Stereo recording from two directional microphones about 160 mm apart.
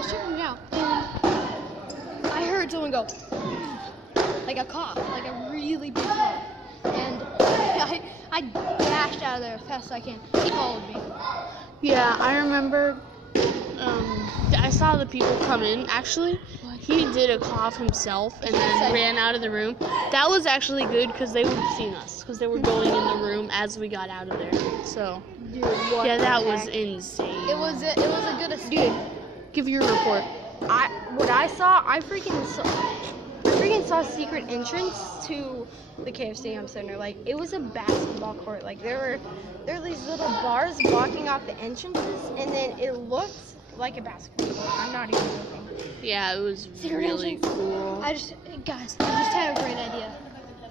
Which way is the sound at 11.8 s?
5° right (ahead or behind).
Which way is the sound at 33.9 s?
5° right (ahead or behind).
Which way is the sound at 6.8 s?
5° left (ahead or behind).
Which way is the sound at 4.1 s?
10° left (ahead or behind).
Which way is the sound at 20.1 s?
5° left (ahead or behind).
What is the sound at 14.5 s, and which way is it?
A woman's voice, 15° right (ahead or behind).